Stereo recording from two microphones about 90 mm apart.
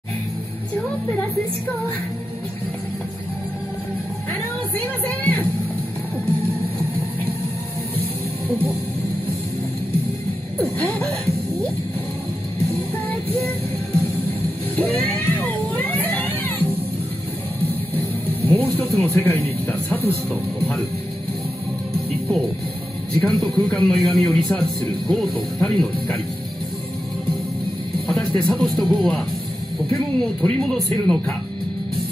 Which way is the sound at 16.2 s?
20° left (ahead or behind).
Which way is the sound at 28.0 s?
10° left (ahead or behind).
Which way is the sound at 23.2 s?
5° left (ahead or behind).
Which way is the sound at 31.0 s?
10° left (ahead or behind).